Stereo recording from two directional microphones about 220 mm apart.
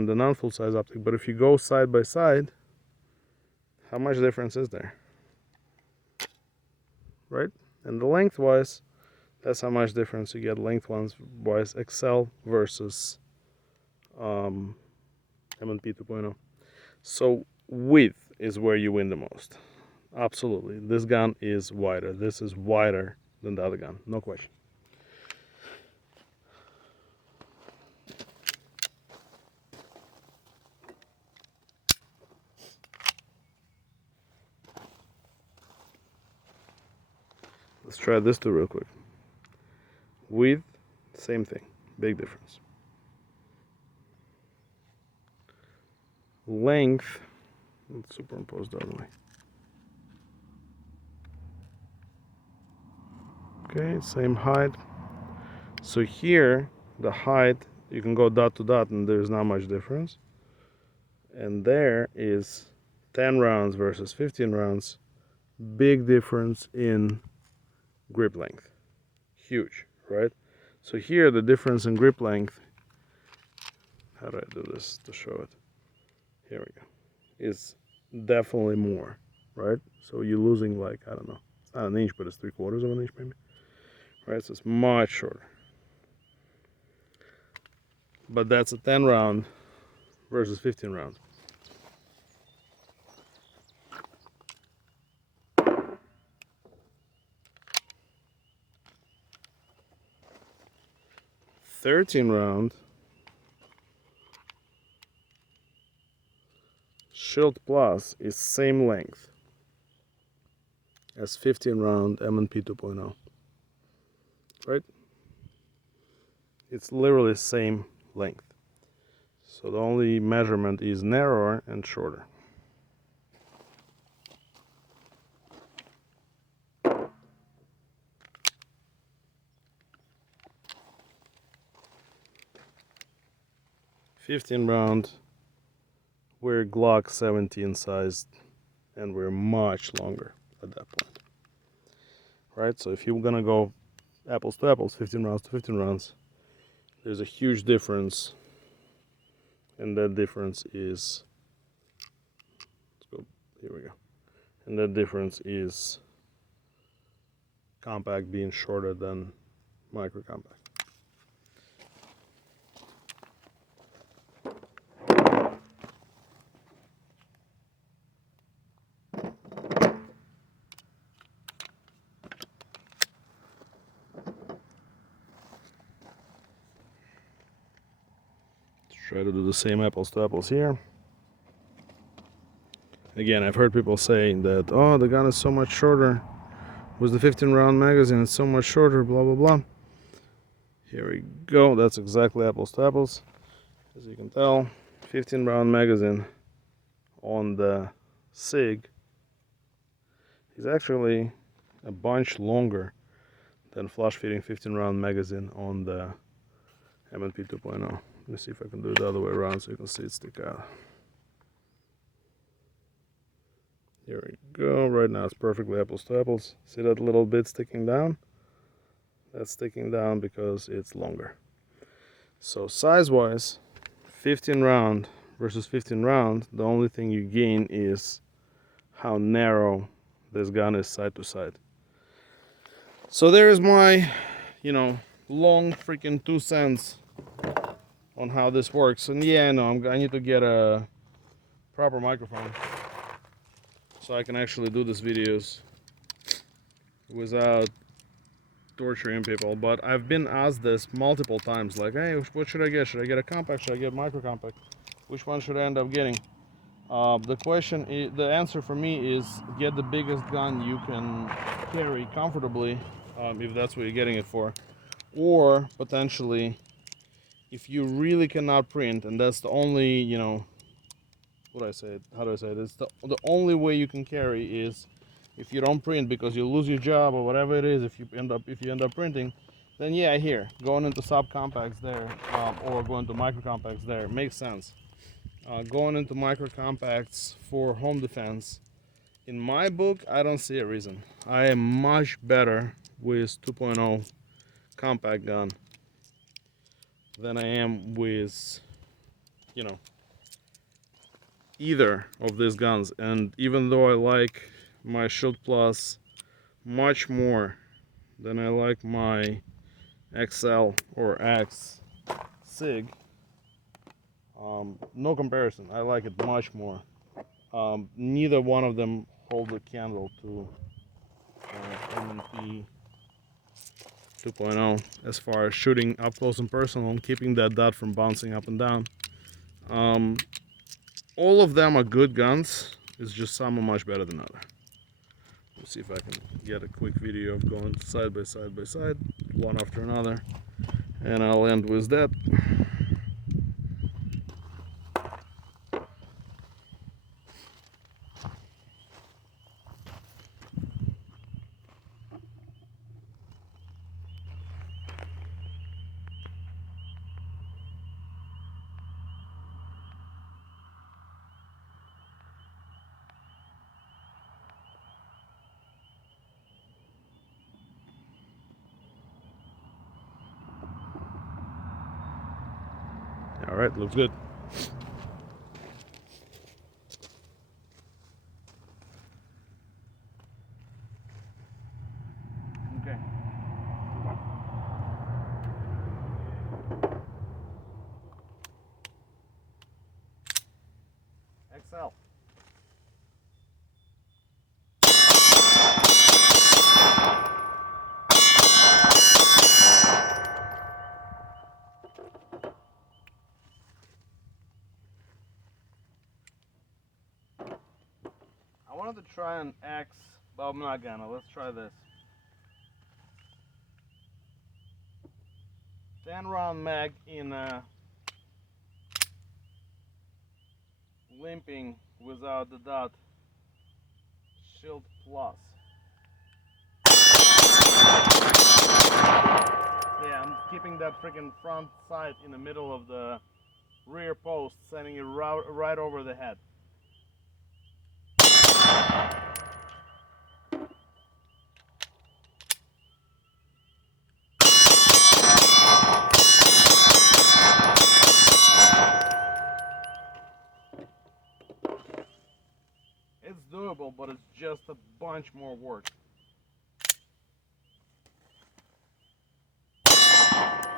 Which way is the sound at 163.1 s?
5° right (ahead or behind).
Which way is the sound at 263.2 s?
45° right (ahead or behind).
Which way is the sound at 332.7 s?
40° right (ahead or behind).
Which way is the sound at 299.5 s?
55° right (ahead or behind).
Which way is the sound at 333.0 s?
60° right (ahead or behind).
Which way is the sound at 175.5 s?
15° right (ahead or behind).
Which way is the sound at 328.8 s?
40° right (ahead or behind).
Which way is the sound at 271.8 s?
40° right (ahead or behind).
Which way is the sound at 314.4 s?
30° right (ahead or behind).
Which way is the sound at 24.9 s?
35° left (ahead or behind).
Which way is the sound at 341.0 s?
60° right (ahead or behind).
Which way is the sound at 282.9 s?
25° right (ahead or behind).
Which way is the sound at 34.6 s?
20° right (ahead or behind).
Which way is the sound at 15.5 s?
20° left (ahead or behind).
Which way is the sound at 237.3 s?
15° right (ahead or behind).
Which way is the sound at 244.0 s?
40° right (ahead or behind).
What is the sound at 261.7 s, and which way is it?
Speech, 25° right (ahead or behind).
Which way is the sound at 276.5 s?
30° right (ahead or behind).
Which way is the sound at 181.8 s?
10° right (ahead or behind).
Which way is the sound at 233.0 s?
20° right (ahead or behind).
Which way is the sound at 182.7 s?
35° right (ahead or behind).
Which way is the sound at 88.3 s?
45° right (ahead or behind).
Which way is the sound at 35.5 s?
20° right (ahead or behind).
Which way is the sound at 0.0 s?
Centre (ahead or behind).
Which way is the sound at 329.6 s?
60° right (ahead or behind).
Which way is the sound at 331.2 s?
55° right (ahead or behind).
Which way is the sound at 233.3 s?
35° right (ahead or behind).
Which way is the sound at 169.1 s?
20° right (ahead or behind).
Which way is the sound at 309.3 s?
55° right (ahead or behind).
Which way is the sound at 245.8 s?
40° right (ahead or behind).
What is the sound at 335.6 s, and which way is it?
Speech, 60° right (ahead or behind).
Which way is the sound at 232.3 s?
15° left (ahead or behind).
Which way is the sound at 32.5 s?
30° right (ahead or behind).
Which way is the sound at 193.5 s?
25° right (ahead or behind).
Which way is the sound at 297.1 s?
55° right (ahead or behind).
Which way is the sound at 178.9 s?
60° right (ahead or behind).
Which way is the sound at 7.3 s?
10° left (ahead or behind).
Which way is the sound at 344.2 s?
20° right (ahead or behind).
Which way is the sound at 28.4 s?
40° right (ahead or behind).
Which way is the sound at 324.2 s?
60° right (ahead or behind).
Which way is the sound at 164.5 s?
5° right (ahead or behind).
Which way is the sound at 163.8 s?
20° right (ahead or behind).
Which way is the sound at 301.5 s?
55° right (ahead or behind).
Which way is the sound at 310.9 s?
60° right (ahead or behind).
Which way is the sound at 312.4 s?
35° right (ahead or behind).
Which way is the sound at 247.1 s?
50° right (ahead or behind).